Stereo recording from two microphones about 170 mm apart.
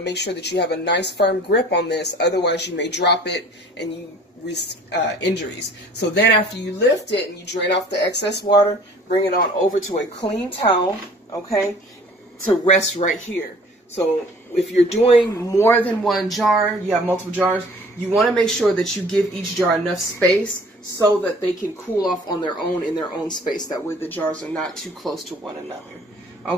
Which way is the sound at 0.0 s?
80° left.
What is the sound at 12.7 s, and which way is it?
Speech, 45° left (ahead or behind).